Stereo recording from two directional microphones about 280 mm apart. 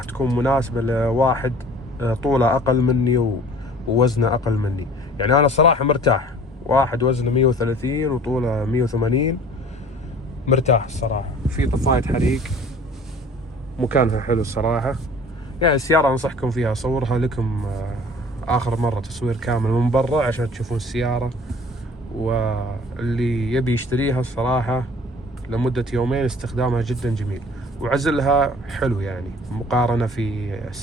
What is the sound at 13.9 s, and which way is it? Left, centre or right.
Speech, left.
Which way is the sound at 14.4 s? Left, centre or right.
Centre.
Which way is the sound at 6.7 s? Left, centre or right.
Centre.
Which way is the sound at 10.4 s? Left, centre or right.
Left.